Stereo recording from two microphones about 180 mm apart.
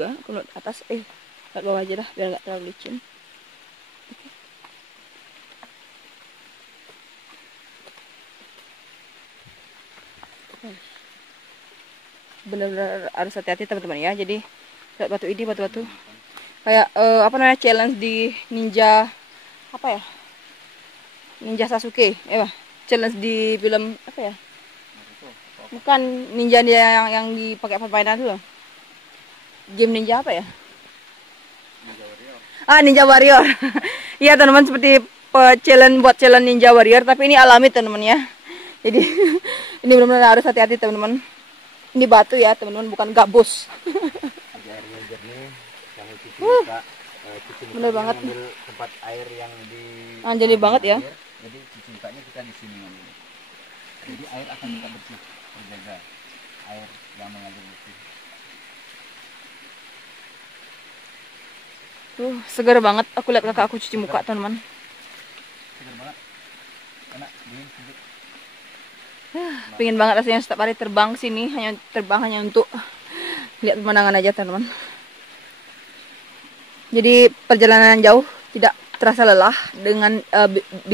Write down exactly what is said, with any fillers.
Aku naik ke atas, eh ke bawah aja dah biar nggak terlalu licin. Benar-benar harus hati-hati teman-teman ya. Jadi batu ini batu-batu kayak uh, apa namanya challenge di ninja apa ya? Ninja Sasuke, eh bah, challenge di film apa ya? Bukan ninja dia yang yang dipakai permainan itu loh. Game ninja apa ya? Ninja Warrior. Ah, Ninja Warrior. Iya teman-teman, seperti challenge buat challenge Ninja Warrior, tapi ini alami teman-teman ya. Jadi ini benar-benar harus hati-hati teman-teman. Ini batu ya teman-teman, bukan gabus. Airnya jernih, kamu cuci muka, uh, cuci muka. Bener banget. Ambil tempat air yang di. Ah, jernih banget ya. Air, jadi cuci mukanya kita di sini. Jadi air akan tetap bersih, terjaga. Air yang mengalir bersih. Tuh, segar banget. Aku lihat kakak aku cuci muka, teman-teman. Segar banget. Enak, dingin, sejuk. Pengen banget rasanya setiap hari terbang sini, hanya terbang hanya untuk lihat pemandangan aja, teman-teman. Jadi perjalanan jauh tidak terasa lelah dengan uh,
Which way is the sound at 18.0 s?
40° left (ahead or behind).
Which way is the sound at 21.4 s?
15° left (ahead or behind).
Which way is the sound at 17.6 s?
20° left (ahead or behind).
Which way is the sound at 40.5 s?
20° right (ahead or behind).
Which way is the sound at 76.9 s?
20° right (ahead or behind).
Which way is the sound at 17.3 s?
Centre (ahead or behind).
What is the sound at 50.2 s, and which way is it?
Speech, 25° right (ahead or behind).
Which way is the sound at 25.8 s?
20° left (ahead or behind).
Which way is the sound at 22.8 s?
10° left (ahead or behind).